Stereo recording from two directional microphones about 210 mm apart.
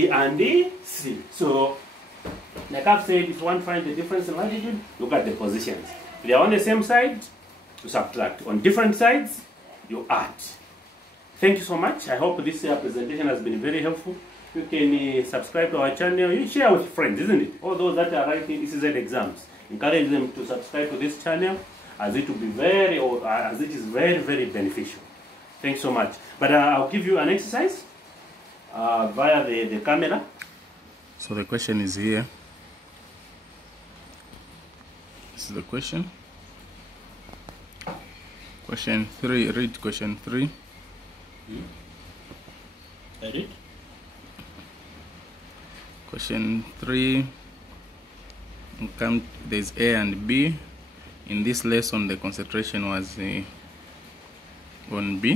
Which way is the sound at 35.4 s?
15° right (ahead or behind).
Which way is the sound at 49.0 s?
15° right (ahead or behind).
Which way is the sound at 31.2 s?
15° right (ahead or behind).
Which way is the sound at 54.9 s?
10° right (ahead or behind).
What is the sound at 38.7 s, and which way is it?
Speech, 15° right (ahead or behind).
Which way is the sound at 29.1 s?
10° right (ahead or behind).